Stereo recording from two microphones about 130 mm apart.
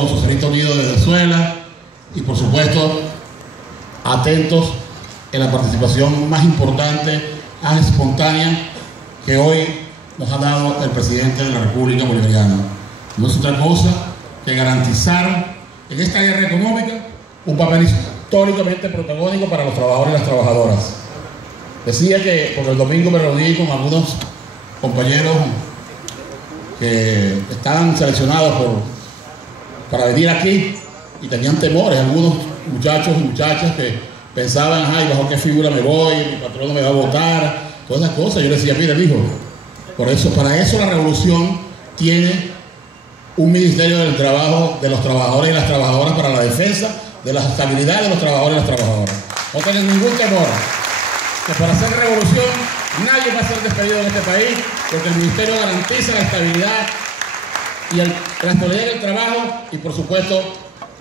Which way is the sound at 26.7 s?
45° left (ahead or behind).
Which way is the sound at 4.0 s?
35° left (ahead or behind).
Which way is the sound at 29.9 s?
45° left (ahead or behind).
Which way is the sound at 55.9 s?
45° left (ahead or behind).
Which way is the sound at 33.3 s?
45° left (ahead or behind).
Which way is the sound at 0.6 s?
50° left (ahead or behind).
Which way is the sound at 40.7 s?
45° left (ahead or behind).